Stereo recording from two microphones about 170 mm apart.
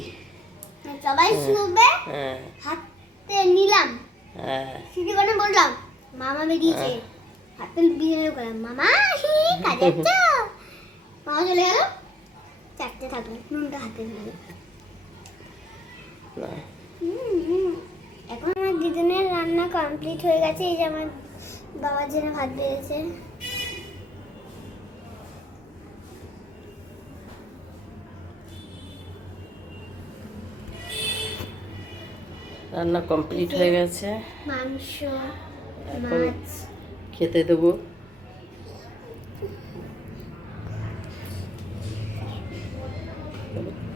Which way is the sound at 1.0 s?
5° left (ahead or behind).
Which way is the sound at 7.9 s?
15° left (ahead or behind).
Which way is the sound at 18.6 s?
10° left (ahead or behind).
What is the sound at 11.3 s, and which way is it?
A child's voice, 25° left (ahead or behind).